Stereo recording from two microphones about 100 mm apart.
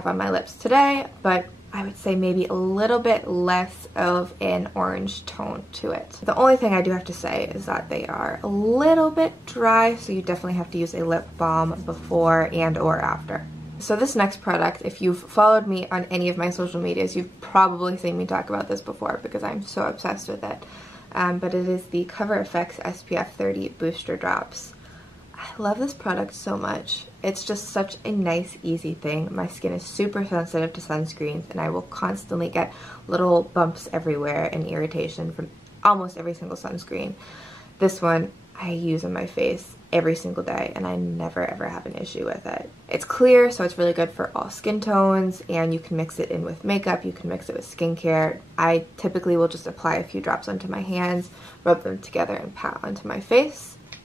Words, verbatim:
on my lips today, but I would say maybe a little bit less of an orange tone to it. The only thing I do have to say is that they are a little bit dry, so you definitely have to use a lip balm before and or after. So this next product, if you've followed me on any of my social medias, you've probably seen me talk about this before because I'm so obsessed with it. Um, but it is the Cover F X S P F thirty Booster Drops. I love this product so much. It's just such a nice, easy thing. My skin is super sensitive to sunscreens, and I will constantly get little bumps everywhere and irritation from almost every single sunscreen. This one I use on my face every single day, and I never ever have an issue with it. It's clear, so it's really good for all skin tones, and you can mix it in with makeup, you can mix it with skincare. I typically will just apply a few drops onto my hands, rub them together, and pat onto my face.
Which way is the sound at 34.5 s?
25° right (ahead or behind).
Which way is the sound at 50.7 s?
5° right (ahead or behind).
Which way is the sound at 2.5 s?
15° left (ahead or behind).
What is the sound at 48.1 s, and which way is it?
Speech, 5° left (ahead or behind).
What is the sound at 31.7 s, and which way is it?
A woman's voice, 5° left (ahead or behind).